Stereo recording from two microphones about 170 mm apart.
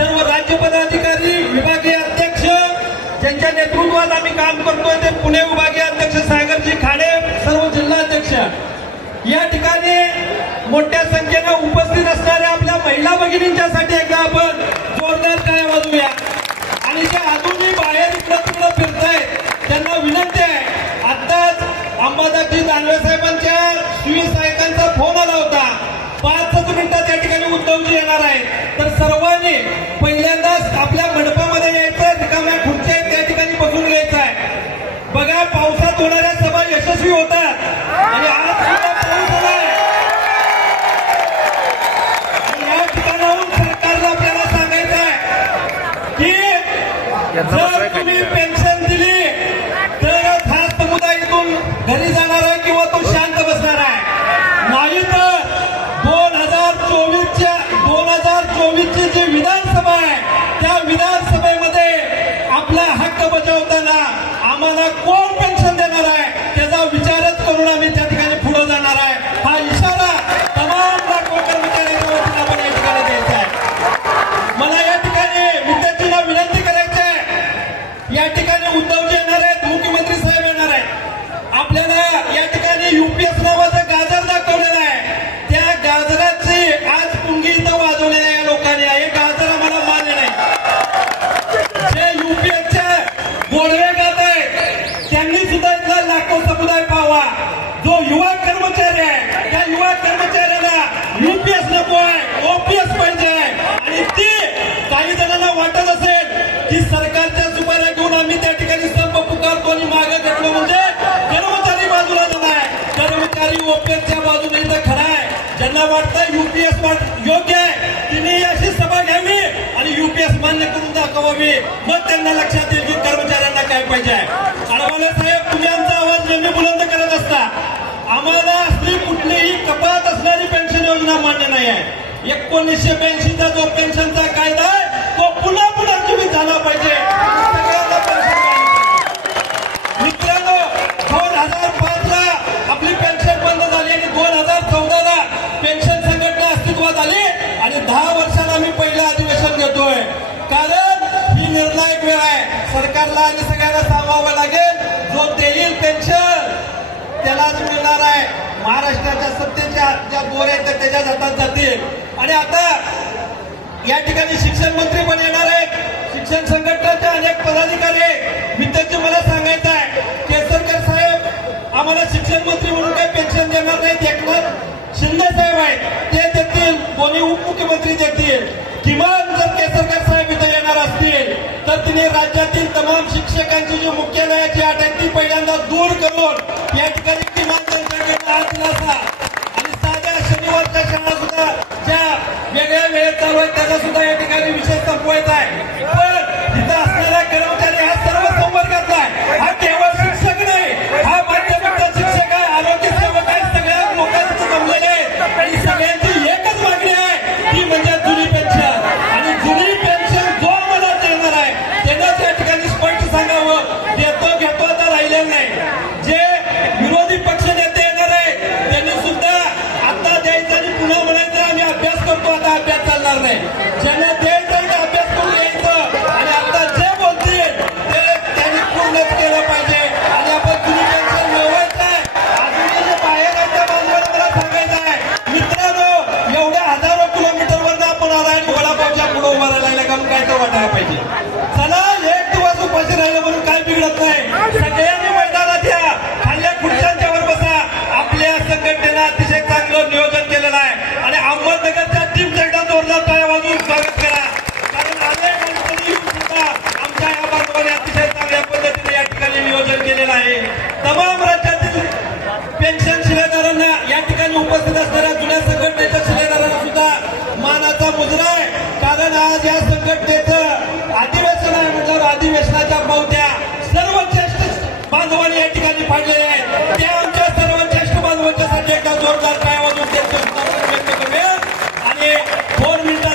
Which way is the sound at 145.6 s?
25° right (ahead or behind).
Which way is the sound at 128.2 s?
35° right (ahead or behind).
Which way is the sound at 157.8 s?
20° right (ahead or behind).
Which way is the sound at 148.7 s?
25° right (ahead or behind).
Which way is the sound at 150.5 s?
25° right (ahead or behind).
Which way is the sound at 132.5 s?
30° right (ahead or behind).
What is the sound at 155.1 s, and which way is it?
Music, 20° right (ahead or behind).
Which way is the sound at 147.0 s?
25° right (ahead or behind).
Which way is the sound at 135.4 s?
35° right (ahead or behind).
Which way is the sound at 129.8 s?
30° right (ahead or behind).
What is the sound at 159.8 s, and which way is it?
A man's voice, 20° right (ahead or behind).